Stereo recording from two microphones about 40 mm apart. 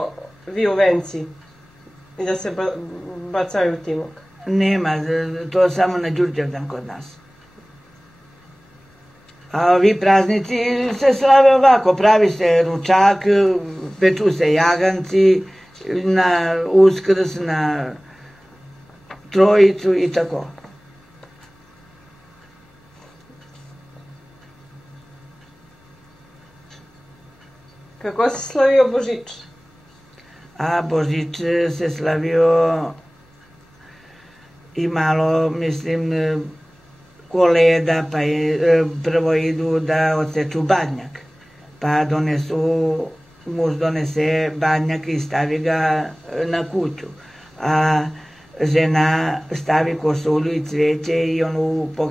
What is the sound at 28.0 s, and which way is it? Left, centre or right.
A woman's voice, centre.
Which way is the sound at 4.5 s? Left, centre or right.
Centre.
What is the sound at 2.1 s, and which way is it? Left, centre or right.
A woman's voice, centre.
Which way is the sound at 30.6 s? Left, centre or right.
Centre.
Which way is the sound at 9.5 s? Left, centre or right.
Centre.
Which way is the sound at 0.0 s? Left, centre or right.
Centre.